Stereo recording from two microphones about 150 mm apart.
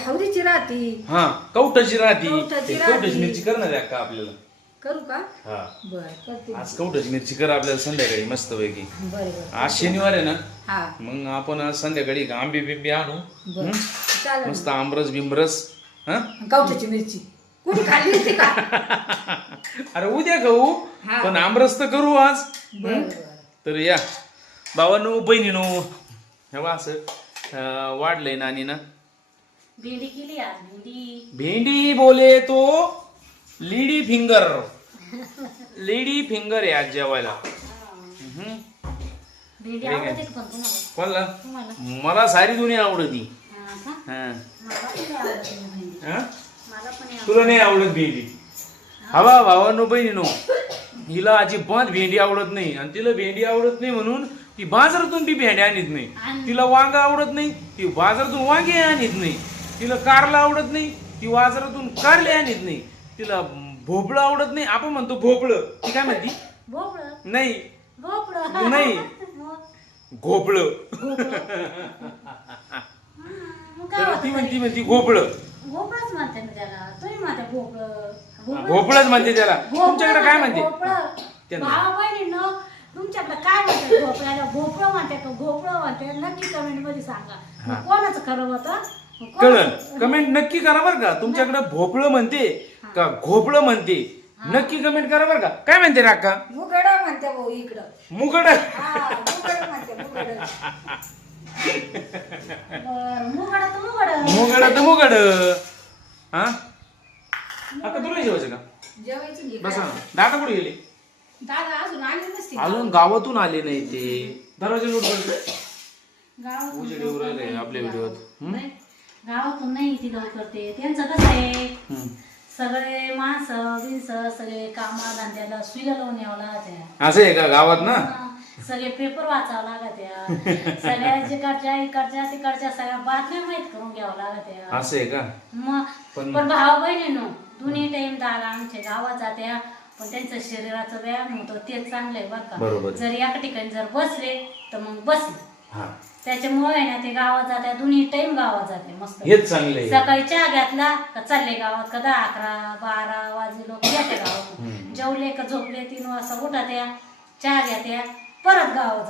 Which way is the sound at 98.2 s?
5° left (ahead or behind).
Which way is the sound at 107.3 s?
25° right (ahead or behind).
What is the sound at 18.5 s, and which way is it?
A man's voice, 5° left (ahead or behind).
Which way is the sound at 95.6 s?
Centre (ahead or behind).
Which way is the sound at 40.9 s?
5° right (ahead or behind).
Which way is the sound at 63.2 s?
10° left (ahead or behind).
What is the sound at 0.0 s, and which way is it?
A woman's voice, 30° right (ahead or behind).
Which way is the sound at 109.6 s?
15° left (ahead or behind).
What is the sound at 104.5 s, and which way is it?
A man's voice, 15° left (ahead or behind).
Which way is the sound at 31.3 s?
25° left (ahead or behind).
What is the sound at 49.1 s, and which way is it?
A man's voice, 15° left (ahead or behind).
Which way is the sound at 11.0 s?
Centre (ahead or behind).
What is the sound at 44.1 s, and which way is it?
A man's voice, 10° left (ahead or behind).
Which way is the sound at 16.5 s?
25° right (ahead or behind).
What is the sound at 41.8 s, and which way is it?
A man's voice, 5° left (ahead or behind).